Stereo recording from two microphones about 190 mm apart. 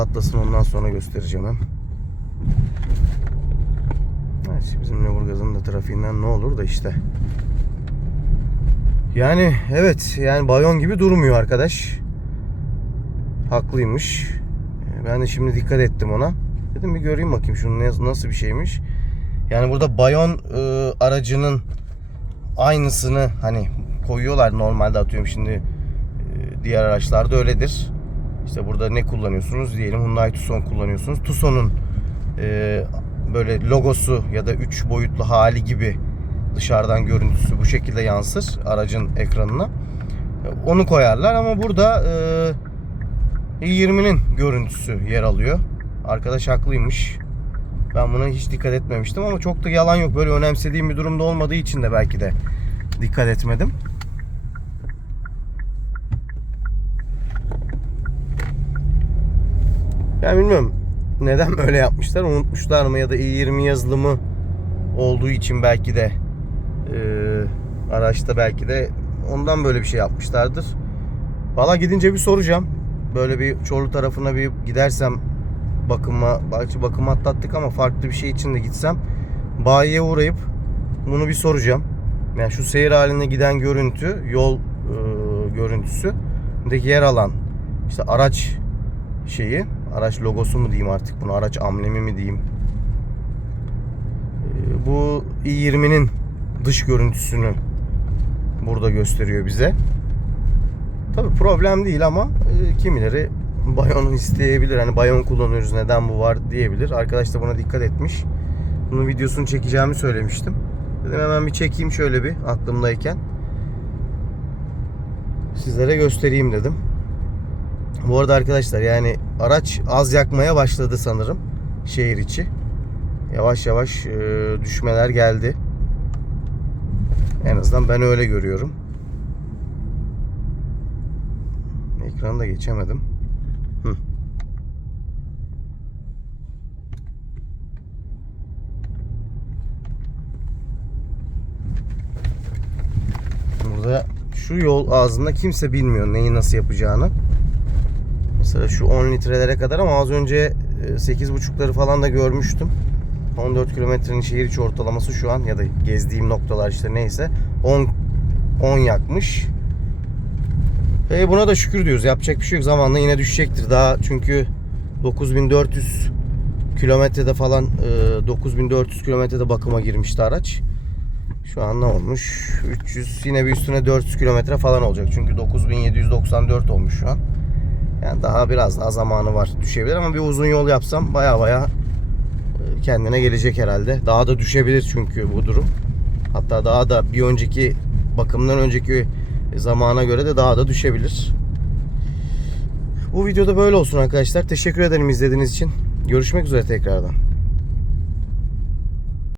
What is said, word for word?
Atlasın, ondan sonra göstereceğim hem. Evet, bizim Lüleburgaz'ın da trafiğinden ne olur da işte. Yani evet, yani bayon gibi durmuyor arkadaş. Haklıymış. Ben de şimdi dikkat ettim ona. Dedim bir göreyim bakayım şunun nasıl bir şeymiş. Yani burada bayon e, aracının aynısını hani koyuyorlar normalde, atıyorum şimdi e, diğer araçlarda öyledir. İşte burada ne kullanıyorsunuz diyelim, Hyundai Tucson kullanıyorsunuz. Tucson'un e, böyle logosu ya da üç boyutlu hali gibi dışarıdan görüntüsü bu şekilde yansır aracın ekranına. Onu koyarlar ama burada e, yirminin görüntüsü yer alıyor. Arkadaş haklıymış. Ben buna hiç dikkat etmemiştim ama çok da yalan yok. Böyle önemsediğim bir durumda olmadığı için de belki de dikkat etmedim. Yani bilmiyorum neden böyle yapmışlar, unutmuşlar mı ya da i yirmi yazılımı olduğu için belki de e, araçta belki de ondan böyle bir şey yapmışlardır. Valla gidince bir soracağım. Böyle bir Çorlu tarafına bir gidersem bakıma, belki bakıma atlattık ama farklı bir şey için de gitsem bayiye uğrayıp bunu bir soracağım. Yani şu seyir halinde giden görüntü, yol e, görüntüsü deki yer alan işte araç şeyi, araç logosu mu diyeyim artık bunu, araç amblemi mi diyeyim, e, bu i yirminin dış görüntüsünü burada gösteriyor bize. Tabii problem değil ama e, kimileri bayon isteyebilir. Hani bayon kullanıyoruz, neden bu var diyebilir. Arkadaş da buna dikkat etmiş. Bunun videosunu çekeceğimi söylemiştim. Dedim hemen bir çekeyim şöyle bir aklımdayken. Sizlere göstereyim dedim. Bu arada arkadaşlar yani araç az yakmaya başladı sanırım şehir içi. Yavaş yavaş e, düşmeler geldi. En azından ben öyle görüyorum. Ekranı da geçemedim. Hı. Burada şu yol ağzında kimse bilmiyor neyi nasıl yapacağını. Mesela şu on litrelere kadar ama az önce sekiz buçukları falan da görmüştüm. on dört kilometrenin şehir içi ortalaması şu an ya da gezdiğim noktalar işte neyse on on yakmış. E buna da şükür diyoruz. Yapacak bir şey yok. Zamanla yine düşecektir. Daha çünkü dokuz bin dört yüz kilometrede falan dokuz bin dört yüz kilometrede bakıma girmişti araç. Şu an ne olmuş? üç yüz, yine bir üstüne dört yüz kilometre falan olacak. Çünkü dokuz bin yedi yüz doksan dört olmuş şu an. Yani daha biraz daha zamanı var. Düşebilir ama bir uzun yol yapsam baya baya kendine gelecek herhalde. Daha da düşebilir çünkü bu durum. Hatta daha da bir önceki bakımdan önceki zamana göre de daha da düşebilir. Bu videoda böyle olsun arkadaşlar. Teşekkür ederim izlediğiniz için. Görüşmek üzere tekrardan.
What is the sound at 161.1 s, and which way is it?
Speech, 25° left (ahead or behind).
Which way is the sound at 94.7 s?
15° left (ahead or behind).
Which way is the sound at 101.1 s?
15° left (ahead or behind).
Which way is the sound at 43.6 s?
5° left (ahead or behind).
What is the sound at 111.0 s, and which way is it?
Speech, 10° left (ahead or behind).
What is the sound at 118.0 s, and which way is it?
Speech, 25° left (ahead or behind).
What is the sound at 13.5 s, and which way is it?
Speech, 10° left (ahead or behind).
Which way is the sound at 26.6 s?
5° left (ahead or behind).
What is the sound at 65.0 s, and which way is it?
Speech, 15° left (ahead or behind).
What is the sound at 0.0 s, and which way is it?
Speech, 15° left (ahead or behind).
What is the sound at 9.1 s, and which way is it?
Speech, 10° left (ahead or behind).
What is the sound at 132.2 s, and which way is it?
Speech, 20° left (ahead or behind).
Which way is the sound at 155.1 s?
20° left (ahead or behind).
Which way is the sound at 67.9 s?
10° left (ahead or behind).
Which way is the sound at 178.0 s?
15° left (ahead or behind).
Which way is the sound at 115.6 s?
25° left (ahead or behind).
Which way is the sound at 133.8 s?
20° left (ahead or behind).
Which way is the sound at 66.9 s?
10° left (ahead or behind).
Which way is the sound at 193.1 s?
15° left (ahead or behind).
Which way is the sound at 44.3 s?
5° left (ahead or behind).